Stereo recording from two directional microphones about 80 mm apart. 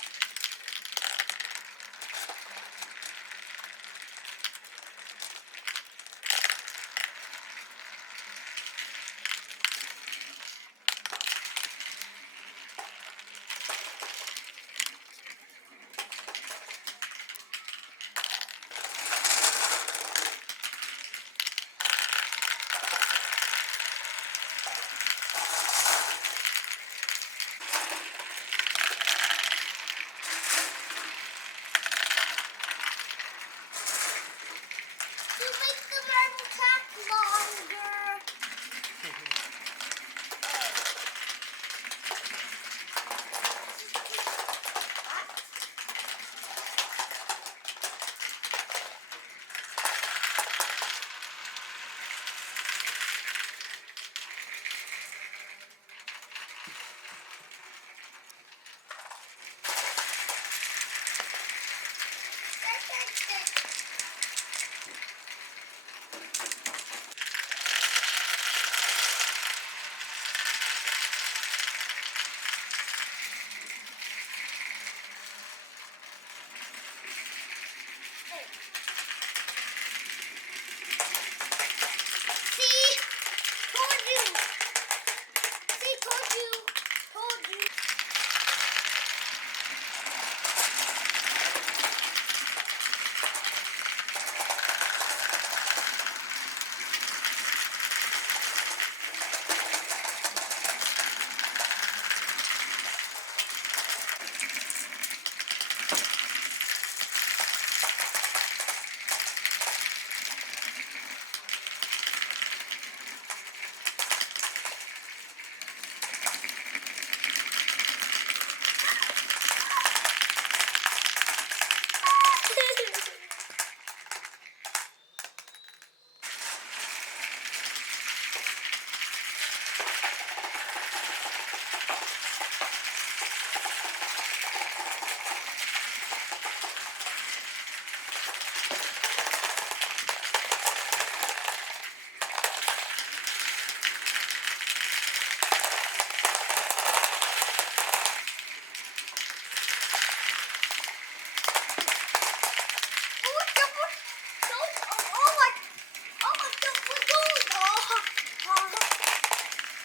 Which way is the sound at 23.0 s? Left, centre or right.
Left.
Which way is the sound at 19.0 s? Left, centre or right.
Left.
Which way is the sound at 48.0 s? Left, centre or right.
Left.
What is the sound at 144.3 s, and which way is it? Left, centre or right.
Rattle, centre.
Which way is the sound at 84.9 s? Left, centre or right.
Centre.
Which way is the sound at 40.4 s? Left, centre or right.
Centre.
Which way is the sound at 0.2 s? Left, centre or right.
Centre.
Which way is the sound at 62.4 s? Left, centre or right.
Left.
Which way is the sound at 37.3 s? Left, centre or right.
Left.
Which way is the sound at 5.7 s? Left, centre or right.
Centre.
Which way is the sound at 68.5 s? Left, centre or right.
Centre.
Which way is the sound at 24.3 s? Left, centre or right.
Left.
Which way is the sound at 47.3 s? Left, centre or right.
Centre.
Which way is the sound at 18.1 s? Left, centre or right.
Centre.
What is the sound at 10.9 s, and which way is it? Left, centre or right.
Crushing, centre.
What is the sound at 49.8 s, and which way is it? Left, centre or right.
Coin, centre.